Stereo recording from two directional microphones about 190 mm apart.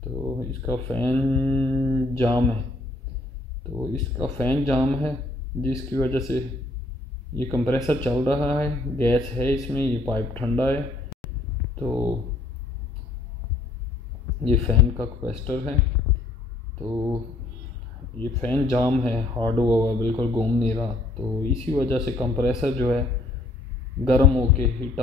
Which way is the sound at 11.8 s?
15° right (ahead or behind).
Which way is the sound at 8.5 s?
10° left (ahead or behind).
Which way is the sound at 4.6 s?
30° right (ahead or behind).